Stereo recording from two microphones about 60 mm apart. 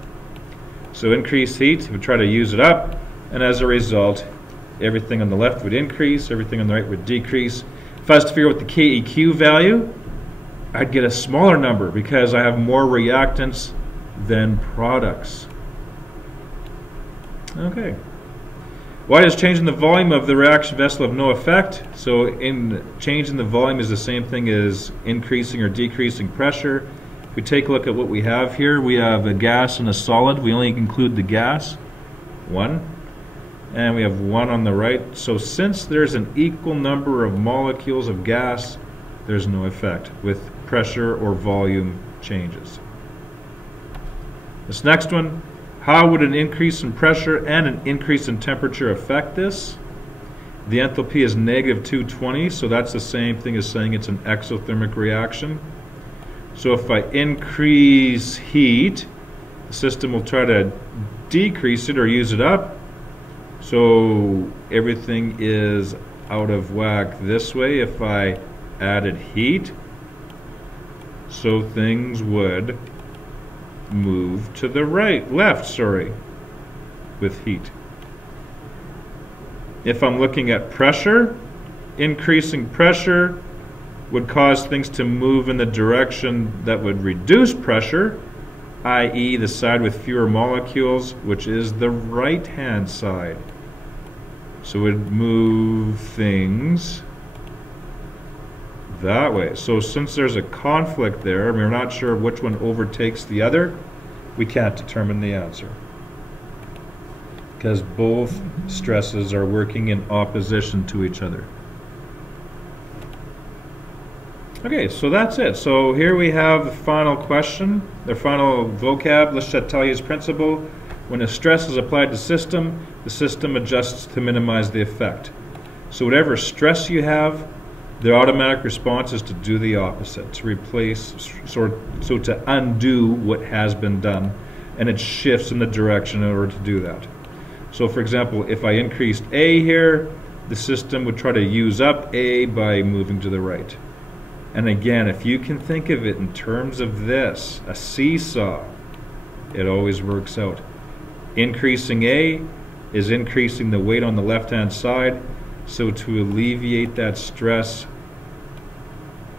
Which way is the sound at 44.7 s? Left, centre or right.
Centre.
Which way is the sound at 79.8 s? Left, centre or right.
Centre.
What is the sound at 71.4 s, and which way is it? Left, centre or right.
A man's voice, centre.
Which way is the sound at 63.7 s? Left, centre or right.
Centre.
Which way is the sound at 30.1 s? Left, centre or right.
Left.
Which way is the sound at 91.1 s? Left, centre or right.
Centre.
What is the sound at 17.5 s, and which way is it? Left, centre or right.
Speech, centre.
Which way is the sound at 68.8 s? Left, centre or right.
Centre.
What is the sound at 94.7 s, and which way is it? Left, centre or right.
Speech, centre.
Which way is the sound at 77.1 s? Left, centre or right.
Centre.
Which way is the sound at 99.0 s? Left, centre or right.
Centre.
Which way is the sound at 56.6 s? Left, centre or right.
Centre.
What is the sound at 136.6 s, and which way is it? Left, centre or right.
A man's voice, centre.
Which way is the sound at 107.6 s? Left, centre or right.
Centre.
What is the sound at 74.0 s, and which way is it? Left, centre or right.
A man's voice, centre.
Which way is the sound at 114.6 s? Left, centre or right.
Centre.